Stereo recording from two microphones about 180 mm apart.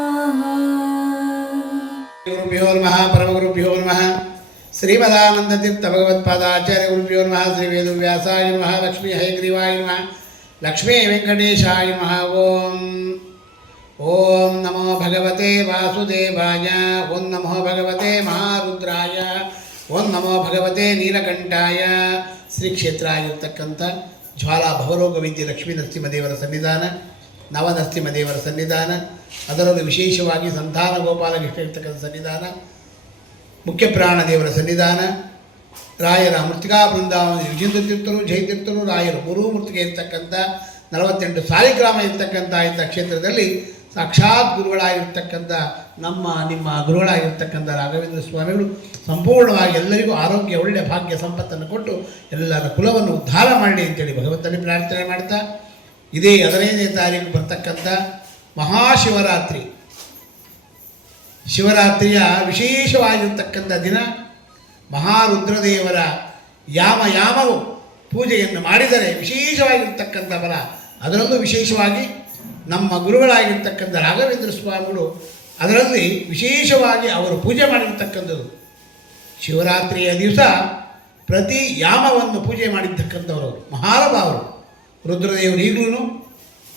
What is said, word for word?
गुरुभ्यो नमः परमगुरुभ्यो नमः श्रीमदानंदतीर्थ भगवत्पादाचार्य गुरुभ्यो नमः श्री वेदव्यासाय नमः लक्ष्मी हयग्रीवाय नमः लक्ष्मी वेंकटेशाय नमः ओम ओम नमो भगवते वासुदेवाय ओम नमो भगवते महारुद्राय ओम नमो भगवते नीलकंठाय श्री क्षेत्रागिरतಕ್ಕಂತ ಜ್ವಾಲಾ ಭವರೋಗ ವಿದ್ಯೆ ಲಕ್ಷ್ಮೀ ನರಸಿಂಹದೇವರ ಸನ್ನಿಧಾನ ನವನರಸಿಂಹದೇವರ ಸನ್ನಿಧಾನ ಅದರಲ್ಲೂ ವಿಶೇಷವಾಗಿ ಸಂತಾನ ಗೋಪಾಲಕೃಷ್ಣ ಇರ್ತಕ್ಕಂಥ ಸನ್ನಿಧಾನ ಮುಖ್ಯ ಪ್ರಾಣ ದೇವರ ಸನ್ನಿಧಾನ ರಾಯರ ಮೃತ್ತಿಕಾ ಬೃಂದಾವನ ವಿಜೇಂದ್ರ ತೀರ್ಥರು ಜಯತೀರ್ಥರು ರಾಯರು ಮೂರೂ ಮೃತ್ತಿಗೆ ಇರ್ತಕ್ಕಂಥ ನಲವತ್ತೆಂಟು ಸಾಲಿಗ್ರಾಮ ಇರ್ತಕ್ಕಂಥ ಇಂಥ ಕ್ಷೇತ್ರದಲ್ಲಿ ಸಾಕ್ಷಾತ್ ಗುರುಗಳಾಗಿರ್ತಕ್ಕಂಥ ನಮ್ಮ ನಿಮ್ಮ ಗುರುಗಳಾಗಿರ್ತಕ್ಕಂಥ ರಾಘವೇಂದ್ರ ಸ್ವಾಮಿಗಳು ಸಂಪೂರ್ಣವಾಗಿ ಎಲ್ಲರಿಗೂ ಆರೋಗ್ಯ ಒಳ್ಳೆಯ ಭಾಗ್ಯ ಸಂಪತ್ತನ್ನು ಕೊಟ್ಟು ಎಲ್ಲರ ಕುಲವನ್ನು ಉದ್ಧಾರ ಮಾಡಲಿ ಅಂತೇಳಿ ಭಗವಂತನಲ್ಲಿ ಪ್ರಾರ್ಥನೆ ಮಾಡ್ತಾ ಇದೇ ಹದಿನೈದನೇ ತಾರೀಕು ಬರ್ತಕ್ಕಂಥ ಮಹಾಶಿವರಾತ್ರಿ ಶಿವರಾತ್ರಿಯ ವಿಶೇಷವಾಗಿರ್ತಕ್ಕಂಥ ದಿನ ಮಹಾರುದ್ರದೇವರ ಯಾಮ ಯಾಮವು ಪೂಜೆಯನ್ನು ಮಾಡಿದರೆ ವಿಶೇಷವಾಗಿರ್ತಕ್ಕಂಥ ಫಲ. ಅದರಲ್ಲೂ ವಿಶೇಷವಾಗಿ ನಮ್ಮ ಗುರುಗಳಾಗಿರ್ತಕ್ಕಂಥ ರಾಘವೇಂದ್ರ ಸ್ವಾಮಿಗಳು ಅದರಲ್ಲಿ ವಿಶೇಷವಾಗಿ ಅವರು ಪೂಜೆ ಮಾಡಿರ್ತಕ್ಕಂಥದ್ದು ಶಿವರಾತ್ರಿಯ ದಿವಸ ಪ್ರತಿ ಯಾಮವನ್ನು ಪೂಜೆ ಮಾಡಿರ್ತಕ್ಕಂಥವರು ಮಹಾನುಭಾವರು ರುದ್ರದೇವರು ಈಗಲೂ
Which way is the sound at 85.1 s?
55° right (ahead or behind).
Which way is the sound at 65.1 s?
60° right (ahead or behind).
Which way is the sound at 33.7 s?
60° right (ahead or behind).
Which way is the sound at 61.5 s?
60° right (ahead or behind).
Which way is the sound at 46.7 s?
60° right (ahead or behind).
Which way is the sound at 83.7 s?
60° right (ahead or behind).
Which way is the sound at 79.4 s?
60° right (ahead or behind).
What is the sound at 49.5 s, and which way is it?
A man's voice, 60° right (ahead or behind).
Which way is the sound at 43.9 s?
60° right (ahead or behind).